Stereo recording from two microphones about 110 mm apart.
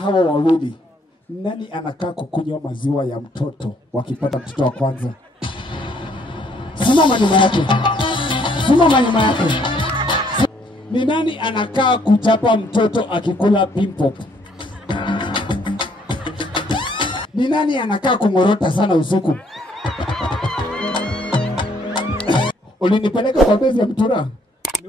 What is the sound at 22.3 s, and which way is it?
Music, 50° left (ahead or behind).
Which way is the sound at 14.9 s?
45° left (ahead or behind).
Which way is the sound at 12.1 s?
50° left (ahead or behind).